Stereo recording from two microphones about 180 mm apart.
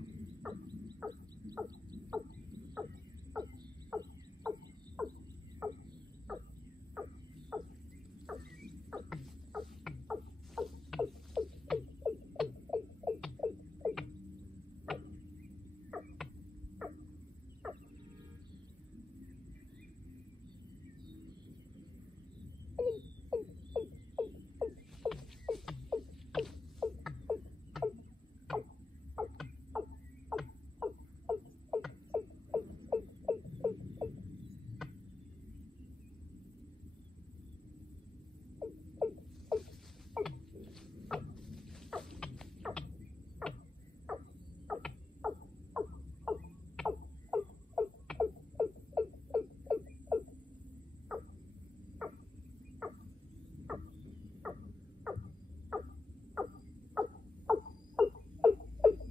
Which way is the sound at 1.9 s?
20° right (ahead or behind).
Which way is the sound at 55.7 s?
5° right (ahead or behind).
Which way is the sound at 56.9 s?
5° right (ahead or behind).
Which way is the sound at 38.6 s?
5° right (ahead or behind).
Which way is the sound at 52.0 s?
5° right (ahead or behind).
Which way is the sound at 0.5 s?
20° right (ahead or behind).